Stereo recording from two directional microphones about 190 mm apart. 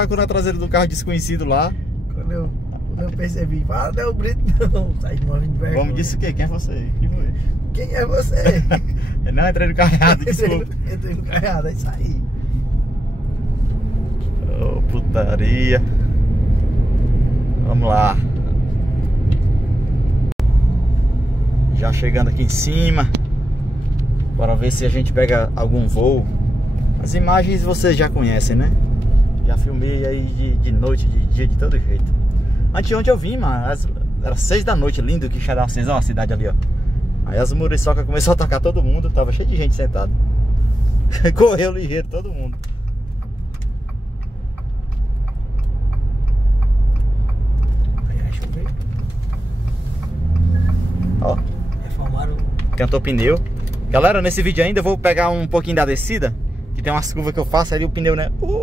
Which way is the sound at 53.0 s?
10° right (ahead or behind).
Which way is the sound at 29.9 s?
15° left (ahead or behind).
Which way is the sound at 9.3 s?
50° left (ahead or behind).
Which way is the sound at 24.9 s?
10° left (ahead or behind).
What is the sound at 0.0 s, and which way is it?
Speech, 65° left (ahead or behind).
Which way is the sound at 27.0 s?
60° left (ahead or behind).